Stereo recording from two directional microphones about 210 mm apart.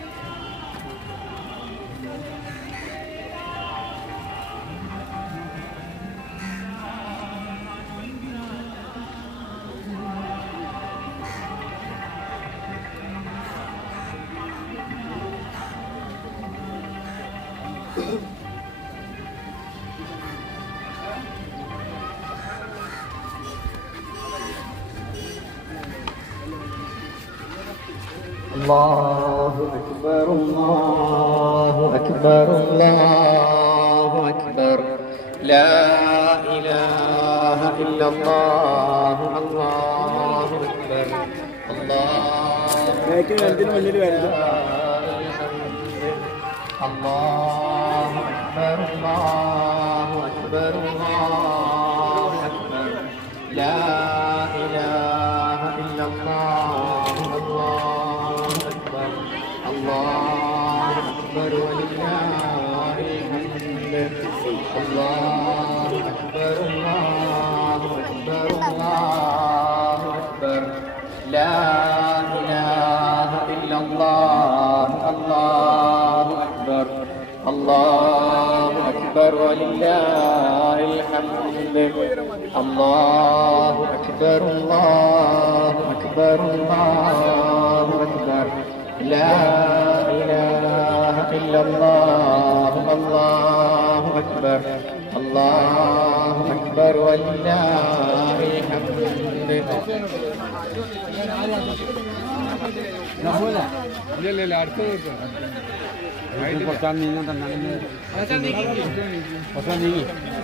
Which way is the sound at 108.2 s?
30° right (ahead or behind).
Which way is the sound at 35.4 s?
50° left (ahead or behind).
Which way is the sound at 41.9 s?
40° left (ahead or behind).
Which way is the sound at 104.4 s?
45° left (ahead or behind).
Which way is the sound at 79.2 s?
30° left (ahead or behind).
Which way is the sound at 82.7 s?
30° left (ahead or behind).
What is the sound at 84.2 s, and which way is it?
Music, 40° left (ahead or behind).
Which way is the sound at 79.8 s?
30° left (ahead or behind).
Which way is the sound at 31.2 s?
35° left (ahead or behind).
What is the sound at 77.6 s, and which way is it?
Mantra, 30° left (ahead or behind).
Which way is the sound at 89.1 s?
35° left (ahead or behind).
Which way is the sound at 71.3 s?
10° left (ahead or behind).